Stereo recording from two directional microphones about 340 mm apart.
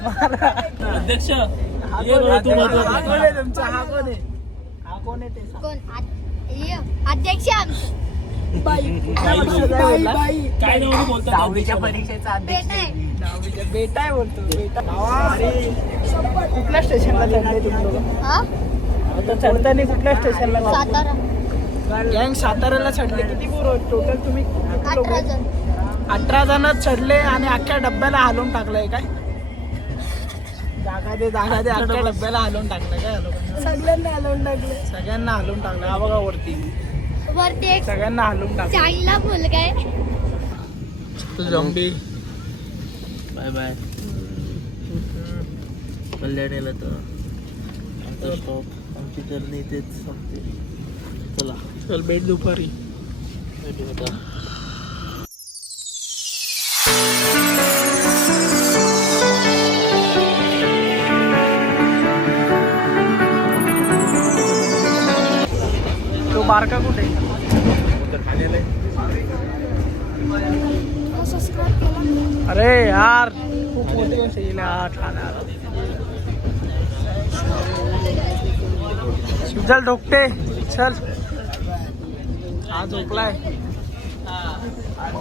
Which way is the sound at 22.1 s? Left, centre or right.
Centre.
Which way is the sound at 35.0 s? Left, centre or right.
Centre.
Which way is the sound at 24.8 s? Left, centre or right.
Centre.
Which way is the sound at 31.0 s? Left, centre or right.
Centre.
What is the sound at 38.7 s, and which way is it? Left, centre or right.
A woman's voice, right.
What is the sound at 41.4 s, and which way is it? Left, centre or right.
Speech, centre.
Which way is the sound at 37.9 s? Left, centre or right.
Centre.